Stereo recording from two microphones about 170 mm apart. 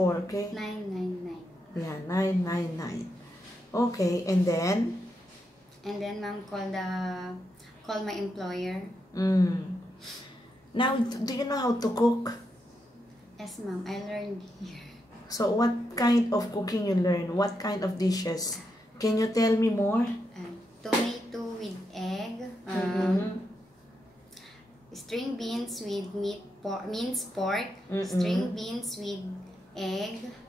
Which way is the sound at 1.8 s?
20° left (ahead or behind).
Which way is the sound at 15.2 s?
20° left (ahead or behind).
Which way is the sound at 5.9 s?
Centre (ahead or behind).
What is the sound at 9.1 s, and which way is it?
Speech, 20° left (ahead or behind).